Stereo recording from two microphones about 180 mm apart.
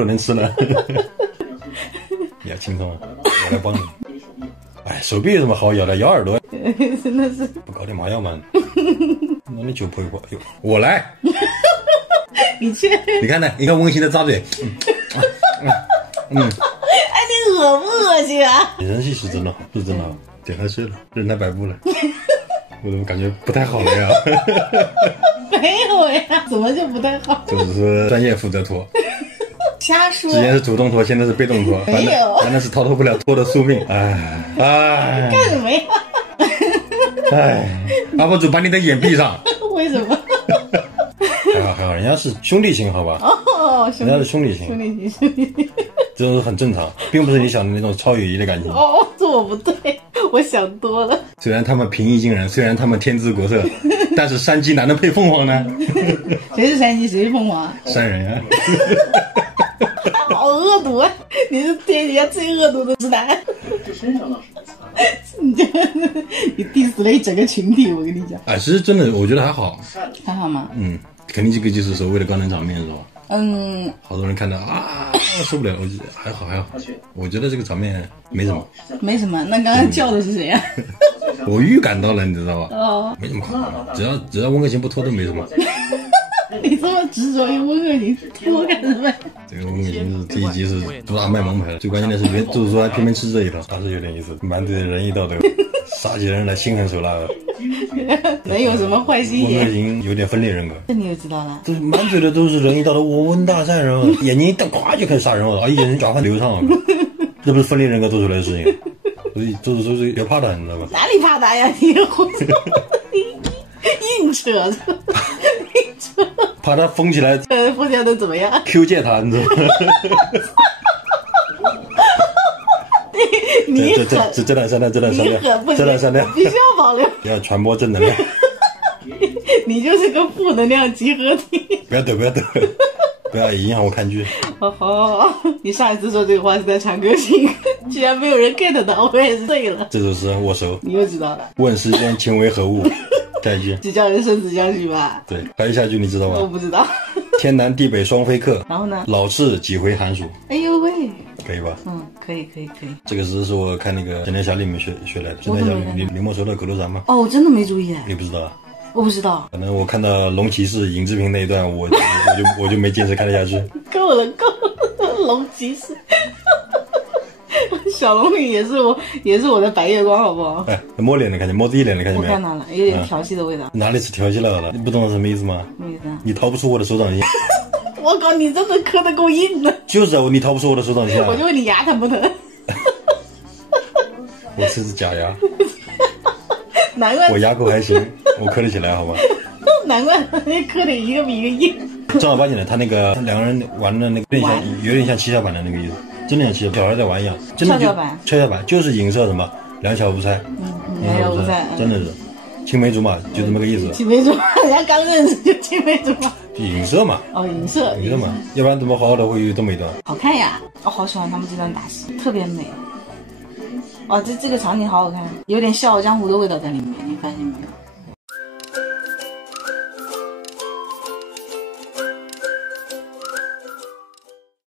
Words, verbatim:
不能吃了。比较轻松，我来帮你。哎，手臂有什么好咬的？咬耳朵。真的是。不搞点麻药吗？那你酒泼一泼，哎呦，我来。你去。你看呢？你看温馨的扎嘴。嗯嗯嗯。哎，你恶不恶心啊？你人气是真的好，是真的好。点他睡了，任他摆布了。我怎么感觉不太好了呀？没有呀，怎么就不太好？这只是专业负责拖。瞎说。之前是主动拖，现在是被动拖。没有，反正是逃脱不了拖的宿命。哎哎，干什么呀？哎 ，U P 主把你的眼闭上。为什么？还好还好，人家是兄弟情，好吧？哦，人家是兄弟情，兄弟情，兄弟情。这种是很正常，并不是你想的那种超友谊的感情。哦，这我不对，我想多了。虽然他们平易近人，虽然他们天姿国色，但是山鸡哪能配凤凰呢？谁是山鸡，谁是凤凰？山人呀、啊！好恶毒啊！你是天底下最恶毒的直男。这身上倒是不错。你这你 diss 了一整个群体，我跟你讲。哎，其实真的，我觉得还好。还好吗？嗯，肯定这个就是所谓的高能场面，是吧？嗯，好多人看到啊受不了，我觉得还好还好，我觉得这个场面没什么，没什么。那刚刚叫的是谁呀、啊？我预感到了，你知道吧？哦，没什么可怕，只要只要温个情不拖都没什么。你这么执着于温个情拖干什么？这个温个情是这一集是主打卖萌牌的，最关键的是原就是说还偏偏吃这一套，倒是有点意思，满嘴仁义道德，杀起人来心狠手辣的。能有什么坏心眼？温个情有点分裂人格，这你就知道了。这满嘴的都是仁义道德，我温大善人，眼睛一瞪，咵就开始杀人了，啊，眼神转换流畅，这不是分裂人格做出来的事情。所以就是说是要怕他，你知道吧？哪里怕他呀？你胡说，硬扯，硬扯。怕他疯起来，呃，疯起来能怎么样 ？Q 借他，你知道吗？你你这这这这段删掉，这段删掉，这段删掉，必须要保留，要传播正能量。你就是个负能量集合体。不要抖，不要抖，不要影响我看剧。好好好，你上一次说这个话是在唱歌行，居然没有人 get 到，我也是醉了。这首诗我熟，你又知道了。问世间情为何物？下一句，只叫人生死相许吧。对，还有下一句你知道吗？我不知道。天南地北双飞客，然后呢？老翅几回寒暑。哎呦喂，可以吧？嗯，可以可以可以。这个诗是我看那个《神雕侠侣》里面学学来的，《神雕侠侣》李李莫愁的口头禅嘛。哦，我真的没注意。你不知道啊？我不知道。反正我看到龙骑士尹志平那一段，我我就我就没坚持看得下去。够了够了，龙骑士。小龙女也是我，也是我的白月光，好不好？哎，摸脸的看见，摸自己脸的看见没有？我看到了，有点调戏的味道。哪里是调戏了了？你不懂什么意思吗？什么意思啊？你逃不出我的手掌心。我靠，你真的磕得够硬的。就是啊，你逃不出我的手掌心啊！我就问你牙疼不疼？我这是假牙。难怪我牙口还行，我磕得起来，好吧？难怪磕得一个比一个硬。正儿八经的，他那个两个人玩的那个，有点像，有点像七巧板的那个意思。真的像小小孩在玩一样，真的就跷跷板，跷跷板就是影射什么两小无猜，嗯，两小无猜，真的是青梅竹马，就这么个意思。青梅竹马，人家刚认识就青梅竹马，影射嘛。哦，影射，影射嘛，要不然怎么好好的会有这么一段？好看呀，我好喜欢他们这段打戏，特别美。哇，这这个场景好好看，有点《笑傲江湖》的味道在里面，你发现没有？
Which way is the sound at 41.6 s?
55° right (ahead or behind).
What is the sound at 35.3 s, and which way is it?
Laughter, 40° right (ahead or behind).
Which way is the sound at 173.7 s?
60° right (ahead or behind).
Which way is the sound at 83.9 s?
65° right (ahead or behind).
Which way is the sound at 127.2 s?
55° right (ahead or behind).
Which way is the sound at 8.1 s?
40° right (ahead or behind).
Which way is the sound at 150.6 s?
45° right (ahead or behind).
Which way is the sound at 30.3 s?
65° right (ahead or behind).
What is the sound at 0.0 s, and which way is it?
Speech, 60° right (ahead or behind).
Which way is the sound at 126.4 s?
40° right (ahead or behind).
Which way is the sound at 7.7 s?
55° right (ahead or behind).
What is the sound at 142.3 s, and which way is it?
Speech, 60° right (ahead or behind).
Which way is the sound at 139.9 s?
60° right (ahead or behind).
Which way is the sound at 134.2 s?
35° right (ahead or behind).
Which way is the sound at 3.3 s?
40° right (ahead or behind).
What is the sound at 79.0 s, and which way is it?
Speech, 45° right (ahead or behind).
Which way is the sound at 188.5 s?
55° right (ahead or behind).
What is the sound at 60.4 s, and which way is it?
Speech, 40° right (ahead or behind).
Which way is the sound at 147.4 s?
55° right (ahead or behind).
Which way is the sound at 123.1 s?
40° right (ahead or behind).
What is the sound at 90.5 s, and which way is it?
Speech, 70° right (ahead or behind).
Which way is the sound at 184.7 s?
60° right (ahead or behind).